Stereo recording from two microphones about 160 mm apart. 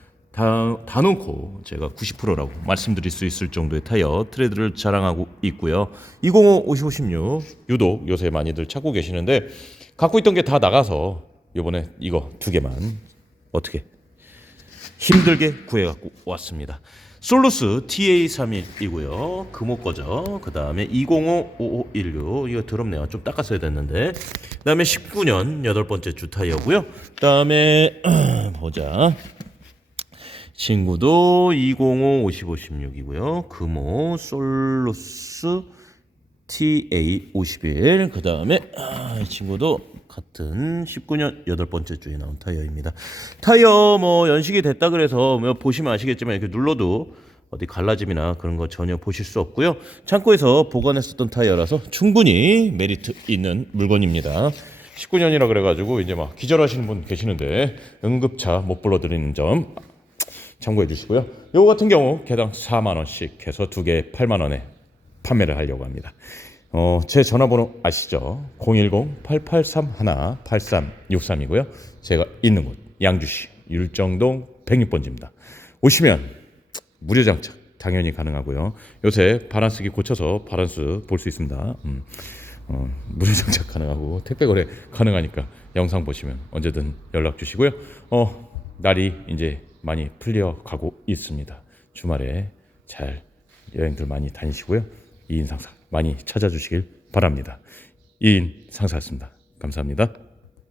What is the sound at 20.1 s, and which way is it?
A man's voice, centre (ahead or behind).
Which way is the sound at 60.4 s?
15° left (ahead or behind).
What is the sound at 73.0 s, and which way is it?
A man's voice, 15° left (ahead or behind).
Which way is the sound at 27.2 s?
30° right (ahead or behind).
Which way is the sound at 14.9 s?
15° right (ahead or behind).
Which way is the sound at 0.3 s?
10° left (ahead or behind).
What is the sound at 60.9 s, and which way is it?
Speech, 25° left (ahead or behind).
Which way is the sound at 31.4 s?
5° right (ahead or behind).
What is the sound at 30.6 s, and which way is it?
Speech, 35° right (ahead or behind).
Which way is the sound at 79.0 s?
5° left (ahead or behind).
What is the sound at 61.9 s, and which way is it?
Speech, 10° left (ahead or behind).